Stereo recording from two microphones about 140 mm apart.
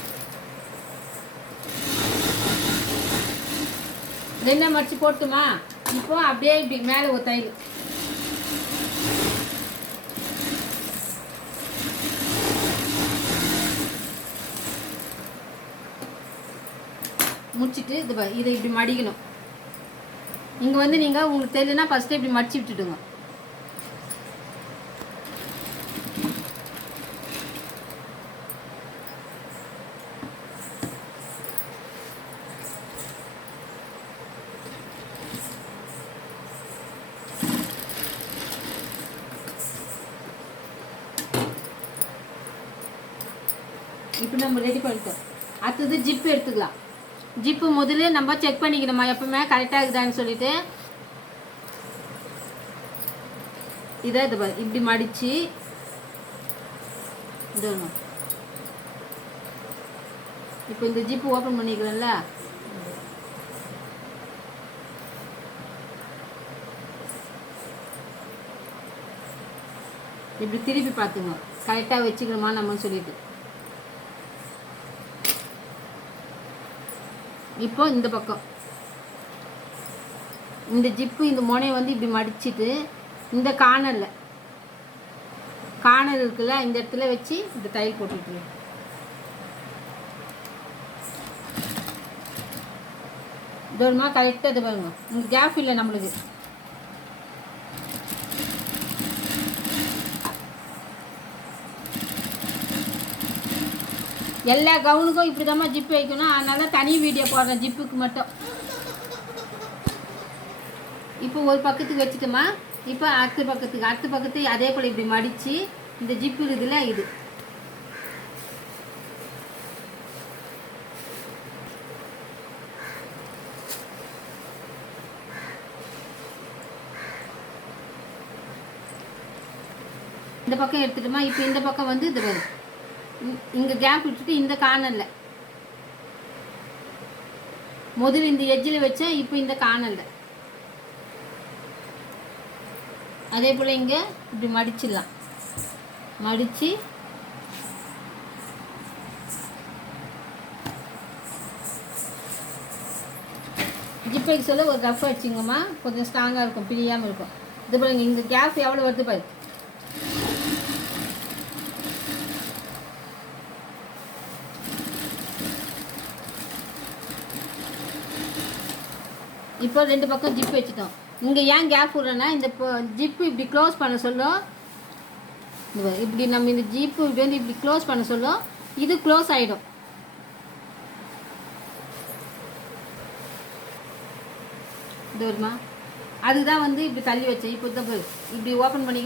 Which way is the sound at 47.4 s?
5° left (ahead or behind).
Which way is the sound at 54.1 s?
10° left (ahead or behind).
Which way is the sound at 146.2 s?
35° left (ahead or behind).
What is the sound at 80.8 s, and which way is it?
Speech, 15° left (ahead or behind).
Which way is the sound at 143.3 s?
35° left (ahead or behind).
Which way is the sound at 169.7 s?
30° left (ahead or behind).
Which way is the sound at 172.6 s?
20° left (ahead or behind).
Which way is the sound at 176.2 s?
30° left (ahead or behind).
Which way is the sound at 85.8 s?
15° left (ahead or behind).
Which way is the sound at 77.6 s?
10° left (ahead or behind).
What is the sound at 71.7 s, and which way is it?
Speech, 15° left (ahead or behind).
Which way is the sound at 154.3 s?
30° left (ahead or behind).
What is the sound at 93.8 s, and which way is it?
A woman's voice, 25° left (ahead or behind).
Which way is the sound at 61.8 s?
15° left (ahead or behind).